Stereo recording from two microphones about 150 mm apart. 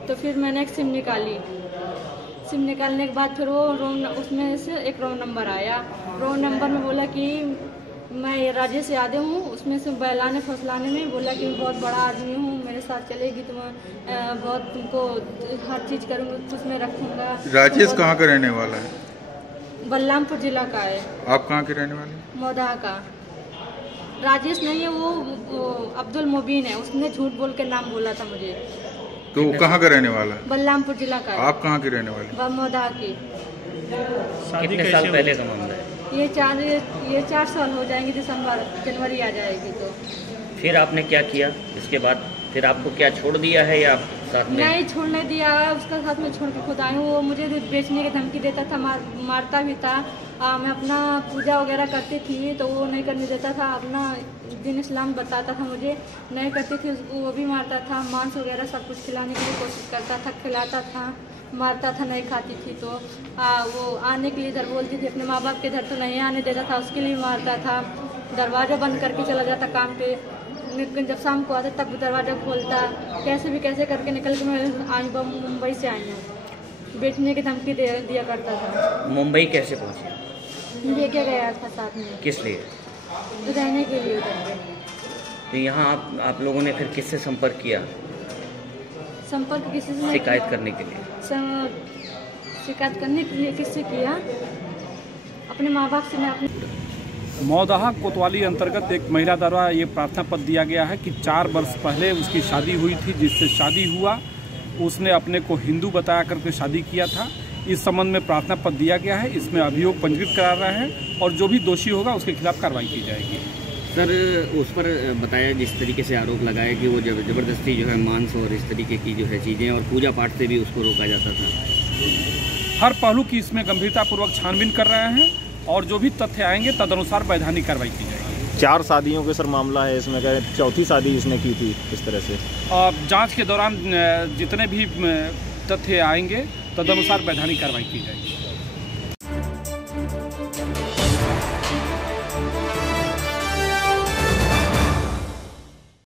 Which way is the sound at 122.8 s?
10° right (ahead or behind).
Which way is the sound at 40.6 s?
90° right.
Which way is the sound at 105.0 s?
15° right (ahead or behind).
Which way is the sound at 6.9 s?
45° right (ahead or behind).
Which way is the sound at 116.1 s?
90° right.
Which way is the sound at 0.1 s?
45° right (ahead or behind).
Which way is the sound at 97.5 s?
15° right (ahead or behind).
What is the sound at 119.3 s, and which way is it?
Speech, 90° right.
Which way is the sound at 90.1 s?
90° right.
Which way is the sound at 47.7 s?
50° right (ahead or behind).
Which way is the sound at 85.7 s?
90° right.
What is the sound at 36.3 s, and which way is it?
A woman's voice, 50° right (ahead or behind).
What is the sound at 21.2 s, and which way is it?
A man's voice, 15° right (ahead or behind).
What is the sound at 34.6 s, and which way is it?
A man's voice, 85° right.